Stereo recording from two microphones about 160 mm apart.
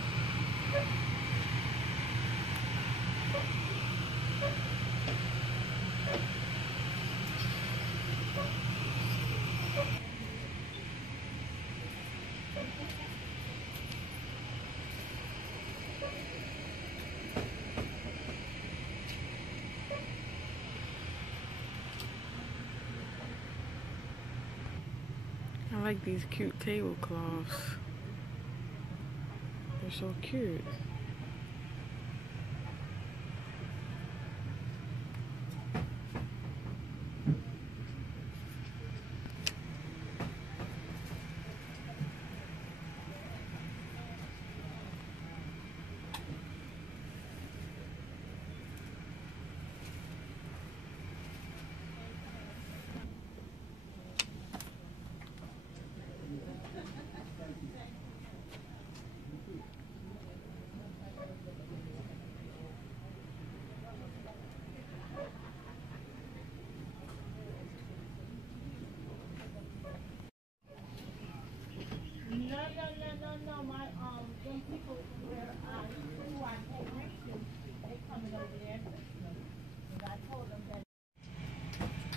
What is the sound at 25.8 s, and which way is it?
Speech, 5° right (ahead or behind).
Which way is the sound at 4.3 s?
35° right (ahead or behind).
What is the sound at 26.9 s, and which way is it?
Speech, 15° left (ahead or behind).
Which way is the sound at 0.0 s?
30° right (ahead or behind).